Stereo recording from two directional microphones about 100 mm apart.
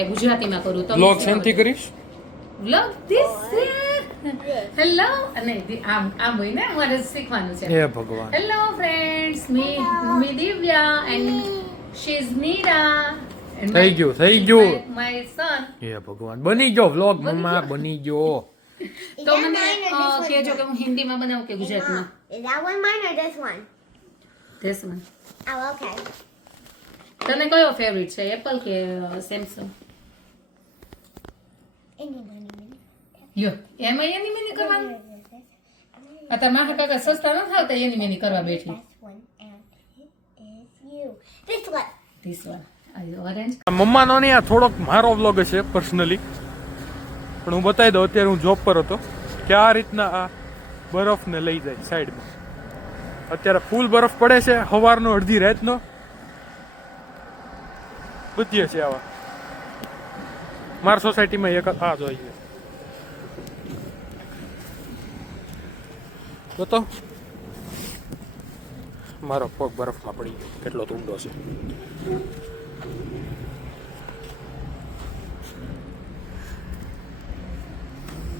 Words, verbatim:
ગુજરાતીમાં કરું તો બ્લોગ સેન્થી કરીશ બ્લોગ ધીસ હેલો અને આમ આમ હોય ને મારે શીખવાનું છે હે ભગવાન hello friends me me Divya and she is નીરા થઈ ગયું થઈ ગયું માય સન હે ભગવાન બની ગયો વ્લોગ મમ્મા બની ગયો તો મને કહેજો કે હું હિન્દીમાં બનાવું કે ગુજરાતીમાં is that one mine or this one this one oh okay તને કયો ફેવરિટ છે એપલ કે સેમસંગ એની મને યો એમાં એની મેની કરવાનું આ તો મારા કાકા સસ્તા ન થાવતા એની મેની કરવા બેઠી this one this one orange મમ્માનો ને આ થોડોક મારો વ્લોગ છે પર્સનલી પણ હું બતાવી દઉં અત્યારે હું જોબ પર હતો કે આ રીતના આ બરફને લઈ જાય સાઈડમાં અત્યારે ફૂલ બરફ પડે છે સવારનો અડધી રાતનો બધી છે આવા મારા સોસાયટીમાં એક આ જોઈએ તો મારો પગ બરફમાં પડી ગયો કેટલો ઊંડો છે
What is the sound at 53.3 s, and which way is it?
Speech, 25° left (ahead or behind).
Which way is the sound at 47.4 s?
15° left (ahead or behind).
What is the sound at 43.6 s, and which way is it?
A man's voice, 10° left (ahead or behind).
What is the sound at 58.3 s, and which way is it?
A man's voice, 15° left (ahead or behind).